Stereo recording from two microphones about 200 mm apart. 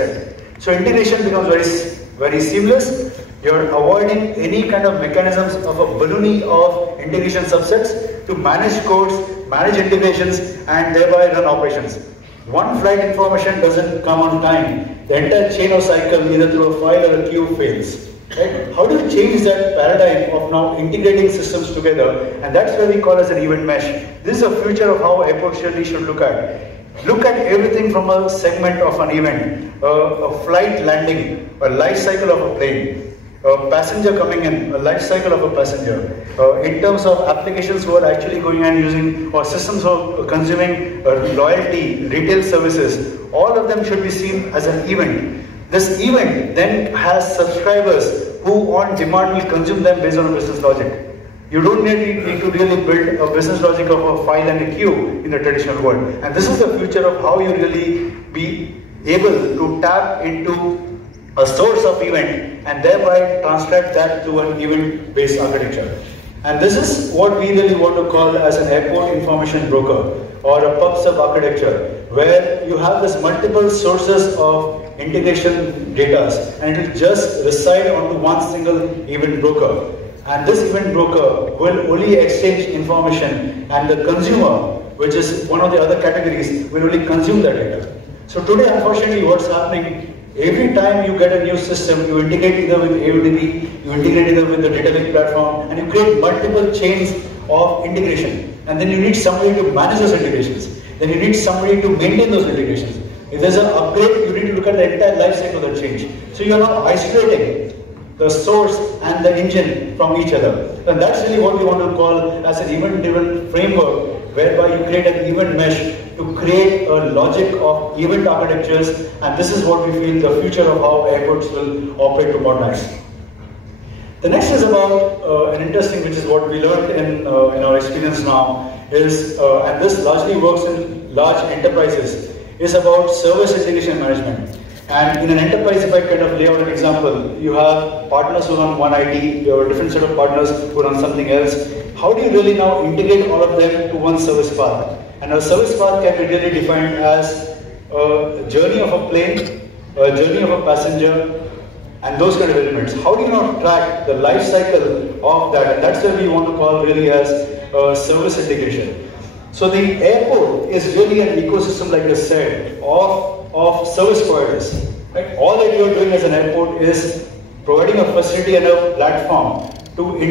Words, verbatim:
So integration becomes very, very seamless. You're avoiding any kind of mechanisms of a ballooning of integration subsets to manage codes, manage integrations, and thereby run operations. One flight information doesn't come on time, the entire chain of cycle, either through a file or a queue, fails. Right? How do you change that paradigm of now integrating systems together? And that's what we call as an event mesh. This is a future of how airport security should look at. Look at everything from a segment of an event, uh, a flight landing, a life cycle of a plane, a passenger coming in, a life cycle of a passenger. Uh, in terms of applications who are actually going and using, or systems who are consuming uh, loyalty, retail services, all of them should be seen as an event. This event then has subscribers who on demand will consume them based on a business logic. You don't need, need to really build a business logic of a file and a queue in the traditional world. And this is the future of how you really be able to tap into a source of event and thereby translate that to an event-based architecture. And this is what we really want to call as an airport information broker or a pub-sub architecture, where you have this multiple sources of integration data and it will just reside onto one single event broker. And this event broker will only exchange information, and the consumer, which is one of the other categories, will only consume that data. So today, unfortunately, what's happening, every time you get a new system, you integrate either with A O D B, you integrate either with the data lake platform, and you create multiple chains of integration. And then you need somebody to manage those integrations. Then you need somebody to maintain those integrations. If there's an upgrade, you need to look at the entire life cycle of the change. So you're not isolating the source and the engine from each other. And that's really what we want to call as an event-driven framework, whereby you create an event mesh to create a logic of event architectures, and this is what we feel the future of how airports will operate to modernize. The next is about uh, an interesting, which is what we learned in, uh, in our experience now, is, uh, and this largely works in large enterprises, is about service integration management. And in an enterprise, if I kind of lay out an example, you have partners who run one I T, you have a different set of partners who run something else. How do you really now integrate all of them to one service path? And a service path can be really defined as a journey of a plane, a journey of a passenger, and those kind of elements. How do you now track the life cycle of that? And that's what we want to call really as uh, service integration. So the airport is really an ecosystem, like I said, of of service providers. Right? All that you are doing as an airport is providing a facility and a platform to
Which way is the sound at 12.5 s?
30° right (ahead or behind).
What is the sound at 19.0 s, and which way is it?
A man's voice, 30° right (ahead or behind).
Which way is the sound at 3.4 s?
30° right (ahead or behind).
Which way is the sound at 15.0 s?
30° right (ahead or behind).